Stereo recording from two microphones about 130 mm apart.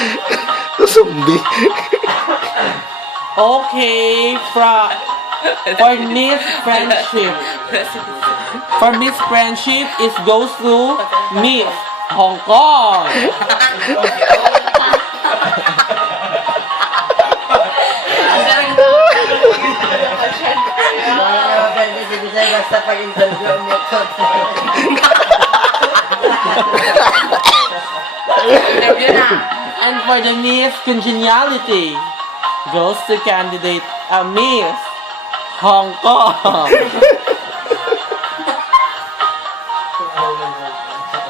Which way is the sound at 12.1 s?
45° right (ahead or behind).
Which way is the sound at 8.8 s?
35° right (ahead or behind).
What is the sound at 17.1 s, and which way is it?
Snicker, 10° right (ahead or behind).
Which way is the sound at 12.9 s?
10° left (ahead or behind).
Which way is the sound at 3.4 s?
50° right (ahead or behind).